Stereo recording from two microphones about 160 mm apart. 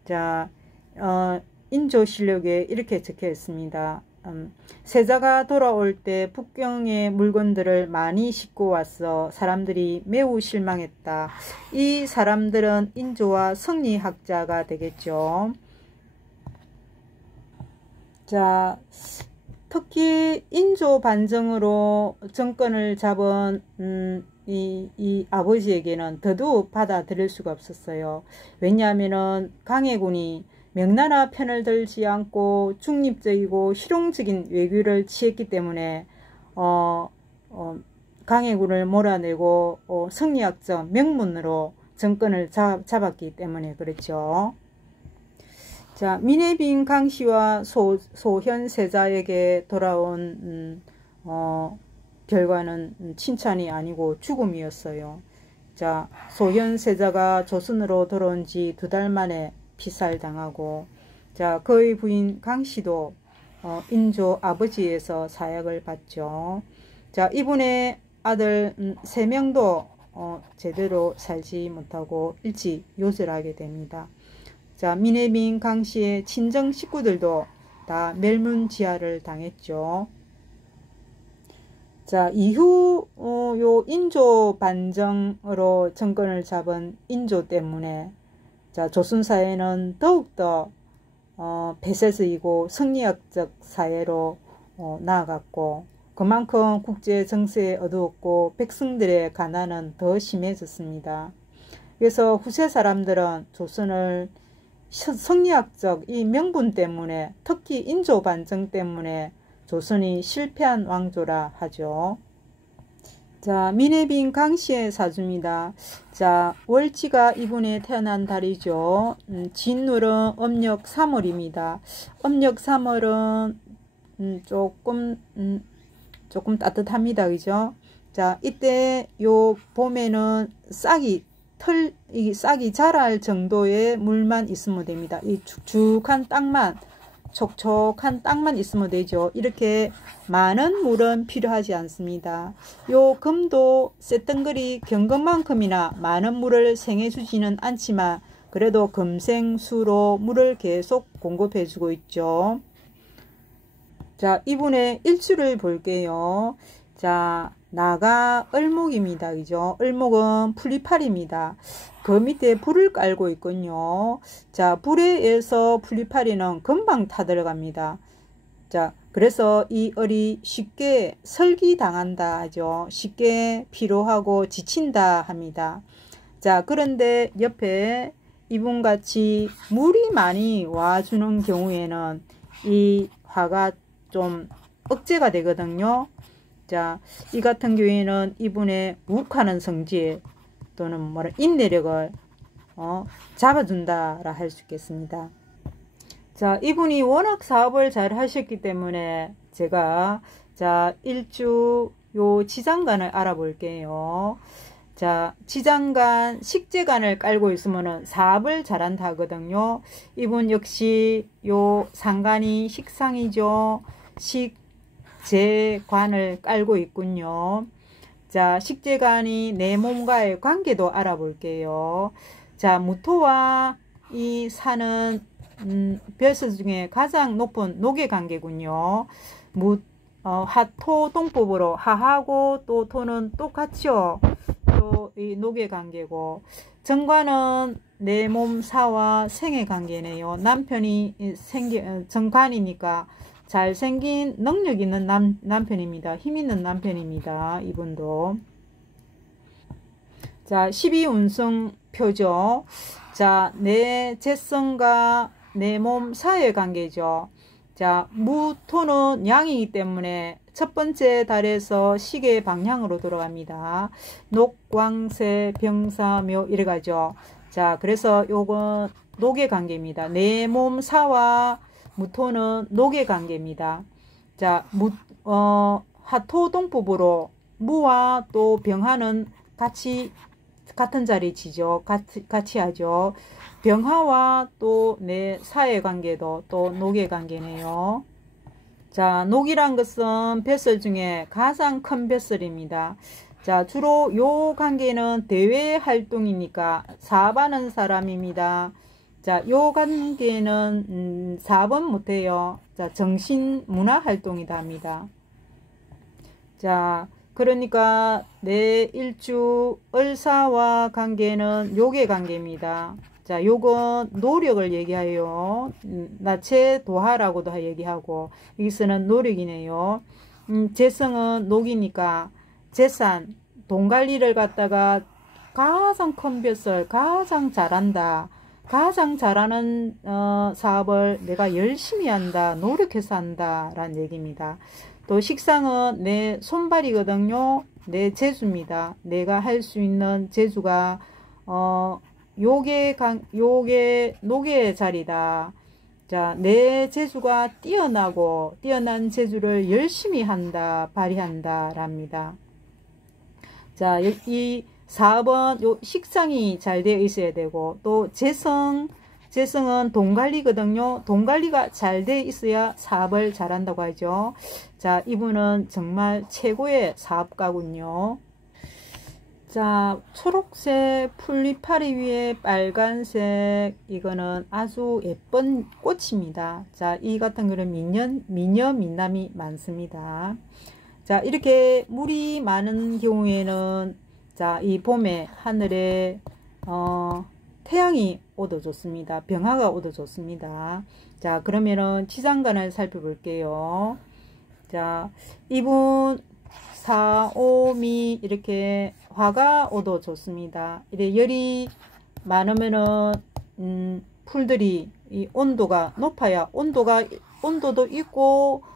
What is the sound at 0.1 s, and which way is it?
Speech, 15° right (ahead or behind).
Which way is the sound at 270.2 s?
35° right (ahead or behind).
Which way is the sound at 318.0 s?
20° right (ahead or behind).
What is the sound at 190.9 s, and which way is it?
Speech, 15° right (ahead or behind).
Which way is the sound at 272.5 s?
30° right (ahead or behind).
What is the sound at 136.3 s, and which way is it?
A woman's voice, 20° right (ahead or behind).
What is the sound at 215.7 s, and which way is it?
A woman's voice, 30° right (ahead or behind).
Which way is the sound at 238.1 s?
20° right (ahead or behind).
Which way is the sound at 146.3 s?
20° right (ahead or behind).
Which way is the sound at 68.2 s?
20° right (ahead or behind).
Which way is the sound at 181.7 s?
20° right (ahead or behind).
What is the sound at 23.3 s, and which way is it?
Mantra, 20° right (ahead or behind).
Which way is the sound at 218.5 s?
30° right (ahead or behind).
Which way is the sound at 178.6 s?
20° right (ahead or behind).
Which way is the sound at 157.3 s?
15° right (ahead or behind).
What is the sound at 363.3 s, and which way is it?
Speech, 30° right (ahead or behind).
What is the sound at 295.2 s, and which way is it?
Speech, 25° right (ahead or behind).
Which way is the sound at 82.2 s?
30° right (ahead or behind).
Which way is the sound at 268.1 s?
20° right (ahead or behind).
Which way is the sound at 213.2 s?
20° right (ahead or behind).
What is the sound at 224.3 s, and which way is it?
A woman's voice, 25° right (ahead or behind).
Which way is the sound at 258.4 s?
25° right (ahead or behind).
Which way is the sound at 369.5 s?
35° right (ahead or behind).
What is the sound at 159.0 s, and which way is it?
Speech, 20° right (ahead or behind).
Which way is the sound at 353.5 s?
30° right (ahead or behind).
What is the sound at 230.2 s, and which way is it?
A woman's voice, 25° right (ahead or behind).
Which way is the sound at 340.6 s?
30° right (ahead or behind).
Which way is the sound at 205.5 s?
20° right (ahead or behind).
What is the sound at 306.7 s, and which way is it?
Speech, 25° right (ahead or behind).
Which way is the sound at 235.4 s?
30° right (ahead or behind).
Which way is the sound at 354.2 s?
30° right (ahead or behind).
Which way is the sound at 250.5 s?
30° right (ahead or behind).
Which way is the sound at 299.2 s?
30° right (ahead or behind).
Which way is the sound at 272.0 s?
25° right (ahead or behind).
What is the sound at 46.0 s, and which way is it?
Speech, 20° right (ahead or behind).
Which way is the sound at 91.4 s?
25° right (ahead or behind).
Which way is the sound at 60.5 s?
10° right (ahead or behind).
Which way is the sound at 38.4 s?
25° right (ahead or behind).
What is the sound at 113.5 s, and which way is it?
A woman's voice, 25° right (ahead or behind).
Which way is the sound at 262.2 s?
25° right (ahead or behind).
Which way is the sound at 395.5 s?
30° right (ahead or behind).